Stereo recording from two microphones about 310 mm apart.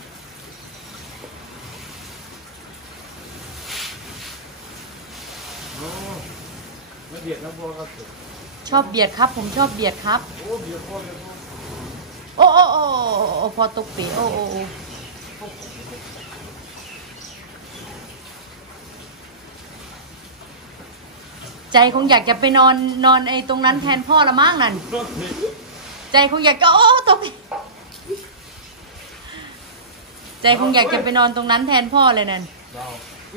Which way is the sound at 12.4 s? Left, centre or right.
Centre.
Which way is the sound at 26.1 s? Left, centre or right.
Centre.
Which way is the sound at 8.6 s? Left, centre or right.
Centre.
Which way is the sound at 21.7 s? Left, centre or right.
Centre.